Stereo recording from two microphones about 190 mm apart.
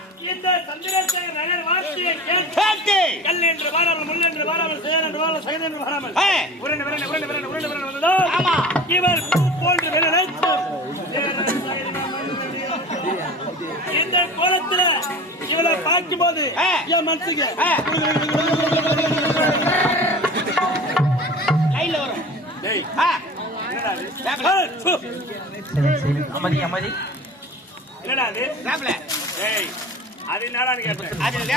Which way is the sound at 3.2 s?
35° left (ahead or behind).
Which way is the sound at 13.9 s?
30° left (ahead or behind).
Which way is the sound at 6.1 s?
Centre (ahead or behind).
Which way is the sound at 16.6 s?
5° left (ahead or behind).